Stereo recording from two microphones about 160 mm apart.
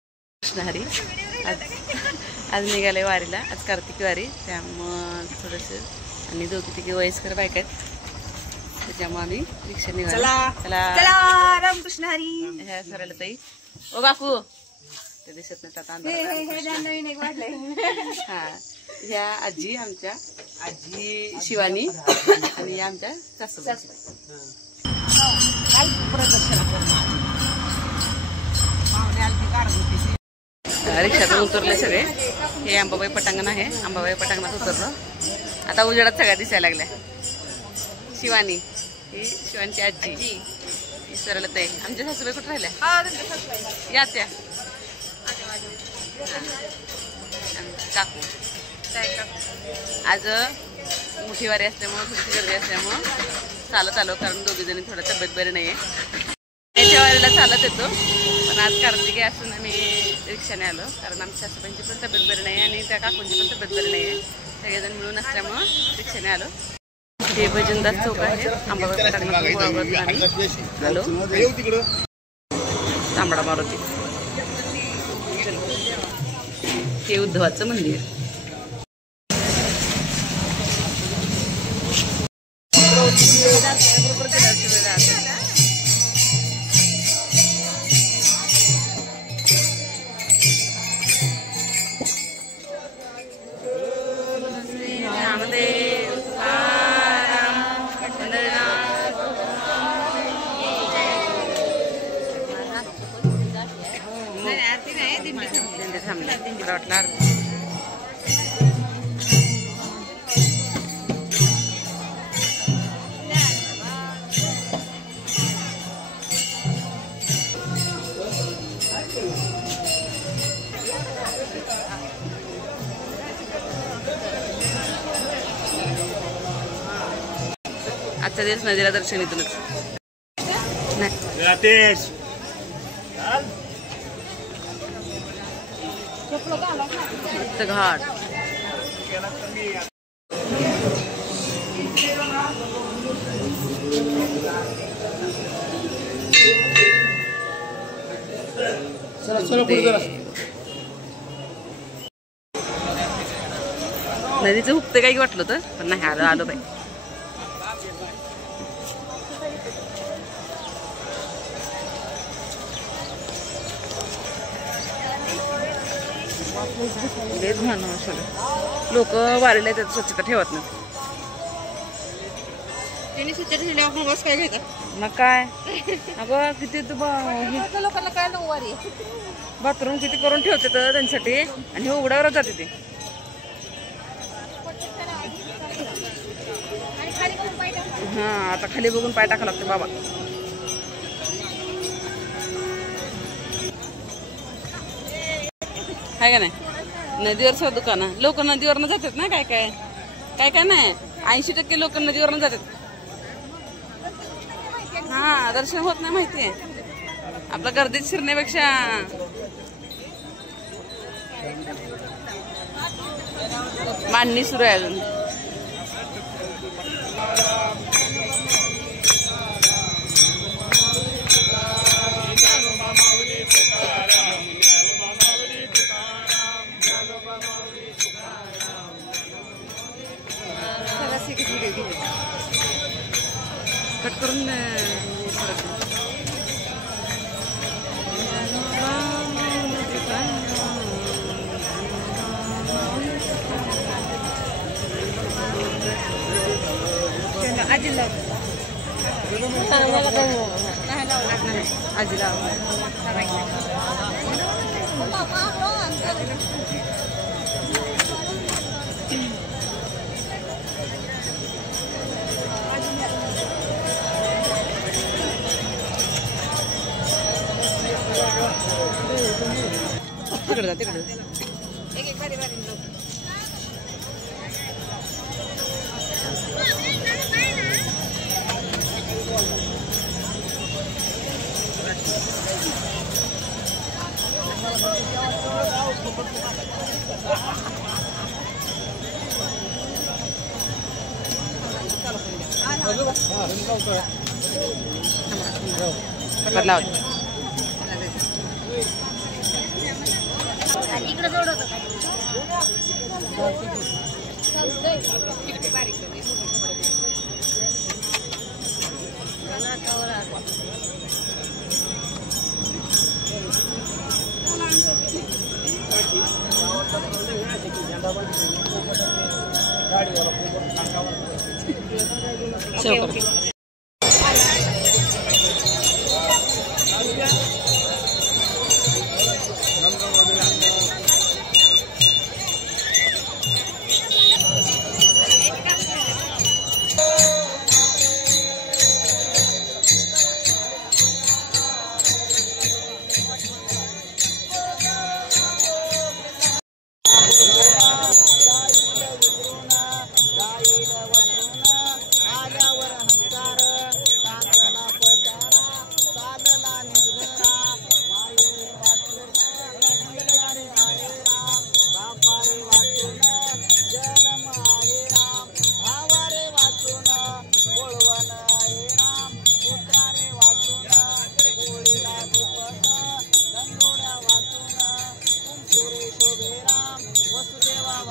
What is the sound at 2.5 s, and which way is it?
Speech, centre (ahead or behind).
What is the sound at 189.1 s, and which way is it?
A man's voice, 15° right (ahead or behind).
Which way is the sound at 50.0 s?
5° right (ahead or behind).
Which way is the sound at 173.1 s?
60° right (ahead or behind).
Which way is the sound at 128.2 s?
Centre (ahead or behind).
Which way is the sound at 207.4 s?
5° right (ahead or behind).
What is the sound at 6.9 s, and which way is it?
Speech, 25° right (ahead or behind).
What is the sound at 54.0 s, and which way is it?
Speech, 5° right (ahead or behind).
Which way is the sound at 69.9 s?
60° right (ahead or behind).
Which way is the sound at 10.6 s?
Centre (ahead or behind).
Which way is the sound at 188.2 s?
15° right (ahead or behind).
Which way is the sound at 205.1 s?
15° right (ahead or behind).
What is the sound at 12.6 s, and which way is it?
Speech, 10° left (ahead or behind).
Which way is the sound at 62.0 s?
10° right (ahead or behind).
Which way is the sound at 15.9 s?
25° left (ahead or behind).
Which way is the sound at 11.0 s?
15° right (ahead or behind).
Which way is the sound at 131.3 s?
80° right.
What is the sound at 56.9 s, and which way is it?
Speech, 5° right (ahead or behind).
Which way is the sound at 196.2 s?
30° right (ahead or behind).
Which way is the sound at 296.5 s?
5° right (ahead or behind).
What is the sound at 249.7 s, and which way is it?
Jingle bell, 35° left (ahead or behind).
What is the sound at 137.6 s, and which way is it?
Speech, centre (ahead or behind).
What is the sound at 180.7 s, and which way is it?
Speech, 10° left (ahead or behind).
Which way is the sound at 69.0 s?
90° right.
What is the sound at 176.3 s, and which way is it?
Speech, 5° right (ahead or behind).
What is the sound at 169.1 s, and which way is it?
Speech, centre (ahead or behind).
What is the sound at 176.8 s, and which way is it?
Speech, 15° right (ahead or behind).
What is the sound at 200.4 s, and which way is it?
A woman's voice, 30° right (ahead or behind).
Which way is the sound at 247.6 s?
85° right.